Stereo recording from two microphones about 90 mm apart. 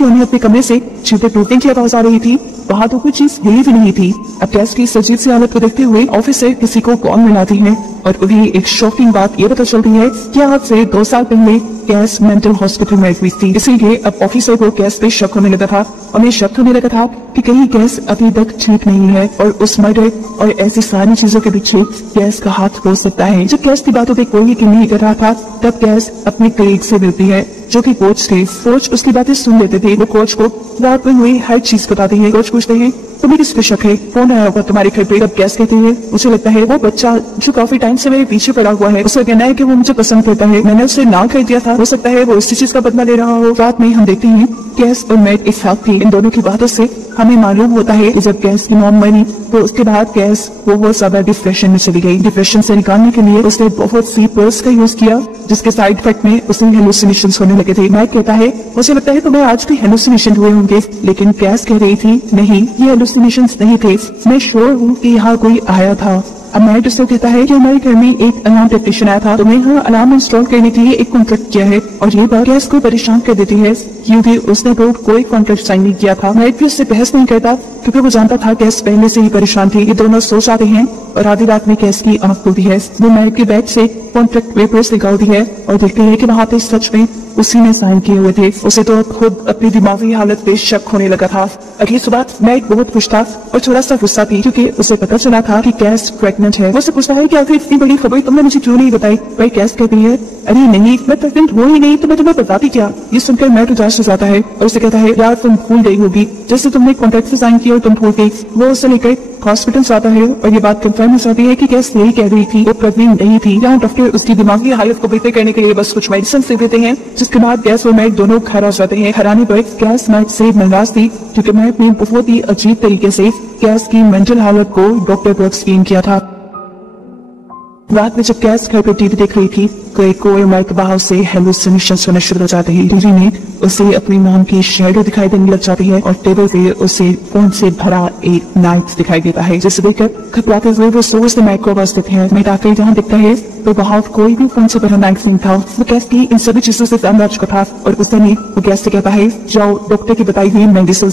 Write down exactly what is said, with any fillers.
अपने कमरे से चीते टूटने की आवाज आ रही थी। वहाँ तो कुछ चीज हिली भी नहीं थी। अब कैस की सजीव सी हालत को देखते हुए ऑफिसर किसी को कॉल मिलाती है और उन्हें एक शॉकिंग बात ये पता चलती है कि आज से दो साल पहले कैस मेंटल हॉस्पिटल में एडमिट थी। इसीलिए अब ऑफिसर को कैस पे शक होने लगा था। उन्हें शक होने लगा था कि कहीं कैस अभी तक ठीक नहीं है और उस मर्डर और ऐसी सारी चीजों के पीछे कैस का हाथ हो सकता है। जब कैस की बातों पे कोई यकीन नहीं कर रहा था तब कैस अपने कलीग से मिलती है जो कि कोच थे। कोच उसकी बातें सुन लेते थे। वो कोच को रात में हुई हर चीज बताते हैं। कोच पूछते हैं तुम्हें किस पे शक है, कौन आया होगा तुम्हारे घर पे? तब कैस कहते हैं मुझे लगता है वो बच्चा जो काफी टाइम से मेरे पीछे पड़ा हुआ है, उसका कहना है कि वो मुझे पसंद करता है, मैंने उसे ना कर दिया था, हो सकता है वो इसी चीज का बदला ले रहा हो। रात में हम देखते हैं कैस और मैट एक साथ थी। इन दोनों की बातों से हमें मालूम होता है कि जब कैस की मॉम मरी तो उसके बाद कैस बहुत ज्यादा डिप्रेशन में चली गई। डिप्रेशन से निकालने के लिए उसने बहुत सी पिल्स का यूज किया जिसके साइड इफेक्ट में उसे हेलुसिनेशंस होने लगे थे। मैट कहता है मुझे लगता है तुम्हें आज भी हेलुसिनेशन हुए होंगे, लेकिन कैस कह रही थी नहीं ये हेलुसिनेशंस नहीं थे, मैं श्योर हूँ कि यहाँ कोई आया था। अब मैट उससे कहता है कि हमारे घर में एक अलार्म टेक्नीशियन आया था, तुम्हें यहाँ अलार्म इंस्टॉल करने के लिए एक कॉन्ट्रैक्ट किया है और ये बात कैस को परेशान कर देती है क्योंकि उसने तो कोई कॉन्ट्रैक्ट साइन नहीं किया था। मैट भी उससे बहस नहीं करता क्योंकि वो जानता था कैस पहले से ही परेशान थी। ये दोनों सो जाते हैं और आधी रात में कैस की आंख खुलती है। वो मैट के बैग से कॉन्ट्रैक्ट पेपर्स निकालती है और देखते हैं कि वहाँ पे सच में उसी ने साइन किए हुए थे। उसे तो खुद अपनी दिमागी हालत पे शक होने लगा था। अगली सुबह मैट बहुत खुश था और थोड़ा सा गुस्सा थी क्योंकि उसे पता चला था कि कैस प्रेग्नेंट है। वो उससे पूछता है कि आखिर इतनी बड़ी खबर तुमने मुझे क्यों नहीं बताई? भाई कैस कहती है अरे नहीं मैं प्रेग्नेंट हूँ ही नहीं तो मैं तुम्हें बताती क्या। ये सुनकर मैट उदास हो जाता है और उसे कहता है यार तुम भूल गई होगी जैसे तुमने कॉन्ट्रैक्ट से साइन किया और तुम भूल गई। वो उसे लेकर हॉस्पिटल जाता है और ये बात कंफर्म हो जाती है कि कैस यही कह रही थी, वो प्रेग्नेंट नहीं थी। यहाँ डॉक्टर उसकी दिमागी हालत को बेहतर करने के लिए बस कुछ मेडिसिन दे देते हैं जिसके बाद कैस और मैट दोनों घर आ जाते हैं। हैरानी पर कैस मैट से नाराज थी क्योंकि मैट ने बहुत ही अजीब तरीके से कैस की मेंटल हालत को डॉक्टर को एक्सप्लेन किया था। रात में जब कैस घर पर टीवी देख रही थी तो एक और मैट बाहर से हेलुसिनेशंस होना शुरू हो जाते हैं। टीवी में उसे अपनी मॉम की शैडो दिखाई देने लग जाती है और टेबल पे उसे फोन से भरा एक नाइफ दिखाई देता है जिसे देखकर घबराते हुए वो जोर से मैट को आवाज देते हैं। मैट आकर जहाँ दिखता है तो वहाँ कोई भी फोन से भरा नाइफ नहीं था। वो कैस की इन सभी चीजों से तंग आ चुका था और उस समय वो कैस से कहता है जाओ डॉक्टर की बताई हुई मेडिसिन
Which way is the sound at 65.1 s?
5° left (ahead or behind).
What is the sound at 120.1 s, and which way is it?
Speech, 10° left (ahead or behind).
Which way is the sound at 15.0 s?
5° left (ahead or behind).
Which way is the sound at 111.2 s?
5° left (ahead or behind).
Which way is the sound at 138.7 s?
25° left (ahead or behind).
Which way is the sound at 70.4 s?
10° right (ahead or behind).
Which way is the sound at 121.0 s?
15° right (ahead or behind).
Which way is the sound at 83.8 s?
10° left (ahead or behind).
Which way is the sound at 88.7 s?
Centre (ahead or behind).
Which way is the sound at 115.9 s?
25° right (ahead or behind).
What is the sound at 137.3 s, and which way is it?
A man's voice, centre (ahead or behind).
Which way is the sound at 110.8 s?
15° right (ahead or behind).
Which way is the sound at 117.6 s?
15° left (ahead or behind).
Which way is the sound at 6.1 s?
5° right (ahead or behind).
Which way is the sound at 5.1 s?
20° left (ahead or behind).